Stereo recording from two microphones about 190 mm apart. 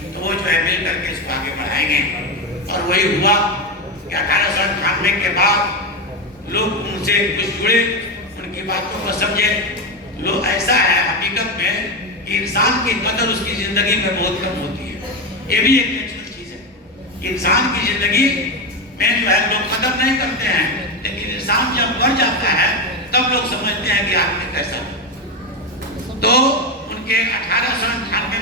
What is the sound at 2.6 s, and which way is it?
A man's voice, 55° left (ahead or behind).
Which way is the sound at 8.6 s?
50° left (ahead or behind).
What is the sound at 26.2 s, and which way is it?
A man's voice, 55° left (ahead or behind).